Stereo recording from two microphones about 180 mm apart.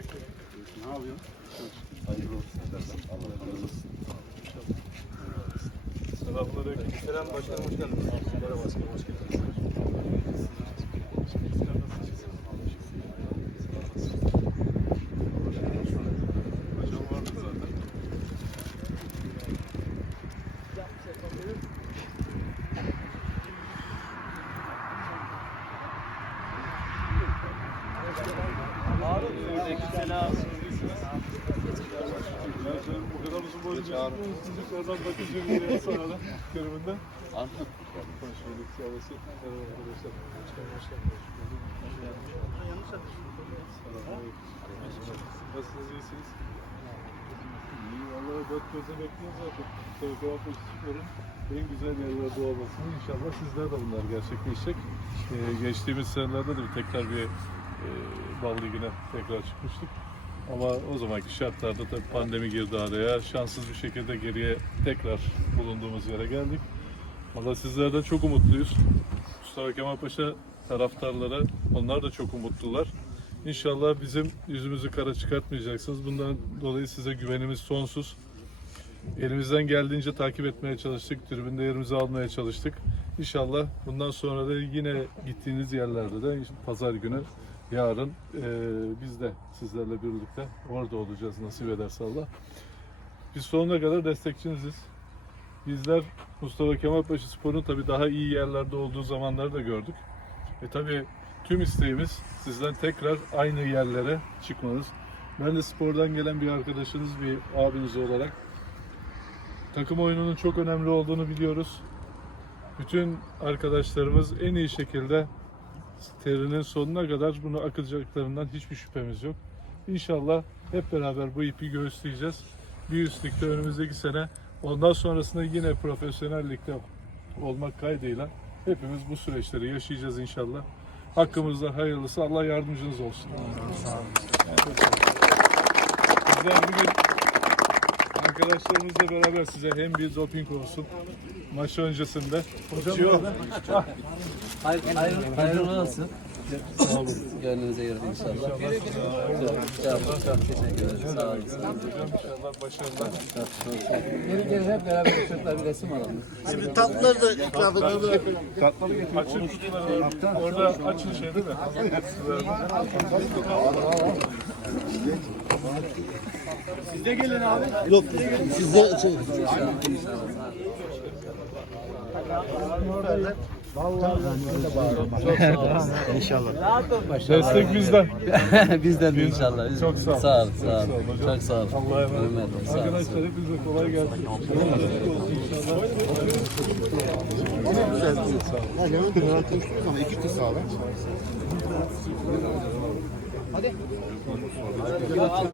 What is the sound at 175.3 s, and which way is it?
Speech, 60° right (ahead or behind).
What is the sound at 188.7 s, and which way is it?
Speech, 55° right (ahead or behind).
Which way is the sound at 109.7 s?
30° right (ahead or behind).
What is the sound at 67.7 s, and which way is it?
Speech, 5° left (ahead or behind).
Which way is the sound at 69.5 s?
5° left (ahead or behind).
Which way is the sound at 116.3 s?
Centre (ahead or behind).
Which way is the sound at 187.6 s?
30° right (ahead or behind).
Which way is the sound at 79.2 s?
Centre (ahead or behind).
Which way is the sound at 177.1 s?
5° left (ahead or behind).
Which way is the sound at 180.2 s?
Centre (ahead or behind).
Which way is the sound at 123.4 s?
10° left (ahead or behind).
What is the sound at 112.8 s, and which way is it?
Speech, centre (ahead or behind).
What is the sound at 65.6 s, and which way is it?
Speech, 40° right (ahead or behind).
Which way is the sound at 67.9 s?
10° right (ahead or behind).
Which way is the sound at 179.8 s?
10° right (ahead or behind).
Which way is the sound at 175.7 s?
35° right (ahead or behind).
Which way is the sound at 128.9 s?
10° right (ahead or behind).